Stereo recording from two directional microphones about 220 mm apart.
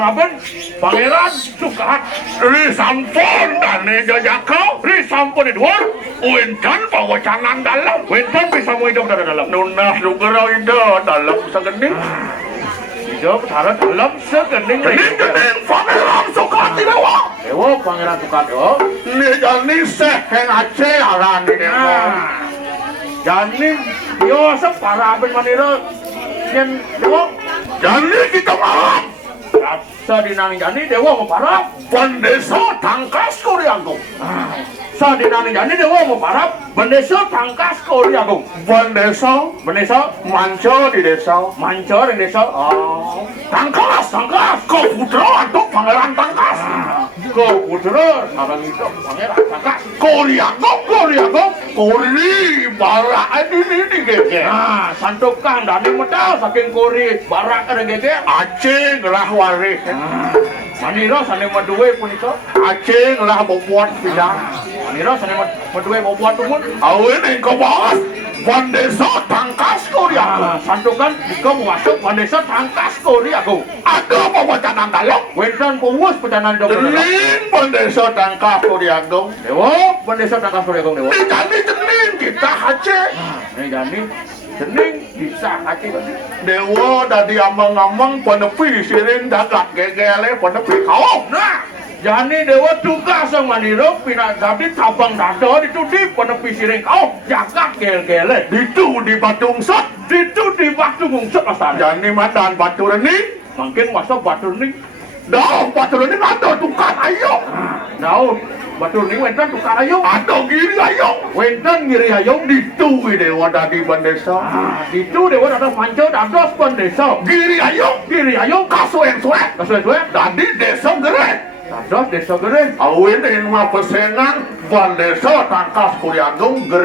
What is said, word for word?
Apa? Pangeran suka risampun dan jajaka risampun di luar winten pawacanan dalam winten bisa mau hidup dari dalam nunah lugera hidup dalam segening hidup taruh dalam segening gening pangeran suka dewa dewa pangeran suka dewa ini jani sehen aceh aran ini jani yo separa abin manira yang dewa jani kita malam sadinani jani dewa mau parap bendesa tangkas Koryagung sadinani jani dewa mau parap bendesa tangkas Koryagung bendesa bendesa manco di desa manco di desa oh tangkas tangkas kau putra untuk pangeran tangkas kau putra abang itu pangeran tangkas Koryagung Koryagung kori barak ini ini gege nah santukan dari medal saking kori barak ada gege Aceh ngelah waris manira sane maduwe punika Aceh ngelah bobuan pidang manira sane maduwe bobuan tumun awin engkau bahas Bandesa tangkas Koryagung santukan jika masuk Bandesa tangkas Koryagung ada pewacanan dalam winten pumus pecanan dokter lin Bandesa tangkas Koryagung dewa Bandesa tangkas Koryagung dewa ini jani jening kita Aceh ini jani jening bisa Aceh dewa dari amang-amang penepi siring dagat gegele penepi kau nah jani dewa tugas sama maniro pina jadi tabang dada itu di penepi siring kau jaga gel-gele itu di batu ungsat itu di batu ungsat asal jani madan batu rening mungkin masuk batu rening dah batu rening ada tukar ayo dah batu rening wenten tukar ayo ada giri ayo wenten giri ayo itu dewa dari Bandesa itu dewa ada panco dados Bandesa giri ayo giri ayo kasueng suek kasueng suek dari desa geret dados desa geret awin yang mapesenan Bandesa tangkas Koryagung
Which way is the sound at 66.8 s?
20° right (ahead or behind).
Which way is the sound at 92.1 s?
20° right (ahead or behind).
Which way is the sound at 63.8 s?
20° right (ahead or behind).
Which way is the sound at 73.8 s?
20° right (ahead or behind).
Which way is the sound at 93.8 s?
20° right (ahead or behind).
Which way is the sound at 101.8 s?
15° right (ahead or behind).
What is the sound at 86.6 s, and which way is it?
A man's voice, 20° right (ahead or behind).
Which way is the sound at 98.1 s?
20° right (ahead or behind).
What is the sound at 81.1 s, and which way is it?
Speech, 20° right (ahead or behind).